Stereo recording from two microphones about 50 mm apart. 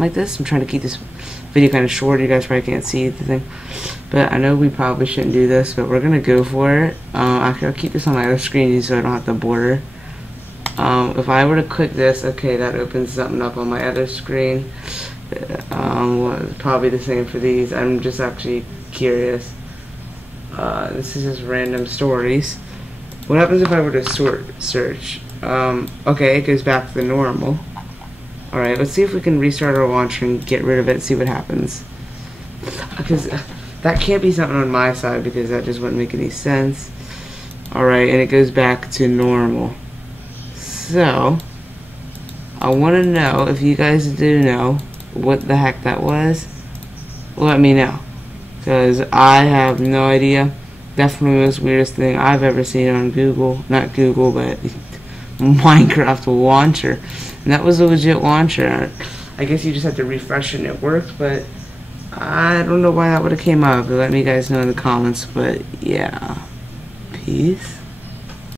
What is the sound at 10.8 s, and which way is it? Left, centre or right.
Speech, centre.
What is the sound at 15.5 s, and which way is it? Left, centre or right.
Speech, centre.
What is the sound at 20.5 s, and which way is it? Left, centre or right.
Speech, right.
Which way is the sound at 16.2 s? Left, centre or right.
Right.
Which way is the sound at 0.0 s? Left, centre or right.
Centre.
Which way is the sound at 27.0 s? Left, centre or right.
Right.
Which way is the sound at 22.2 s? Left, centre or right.
Centre.